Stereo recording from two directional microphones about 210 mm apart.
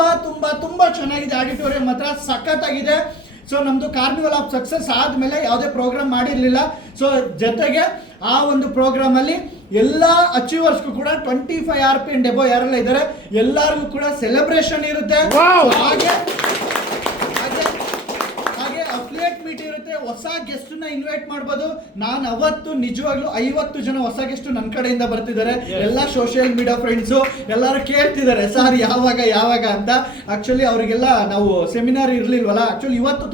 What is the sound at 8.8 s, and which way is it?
A man's voice, 20° left (ahead or behind).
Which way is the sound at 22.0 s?
20° left (ahead or behind).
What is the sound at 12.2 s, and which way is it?
A man's voice, 20° left (ahead or behind).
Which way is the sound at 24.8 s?
20° left (ahead or behind).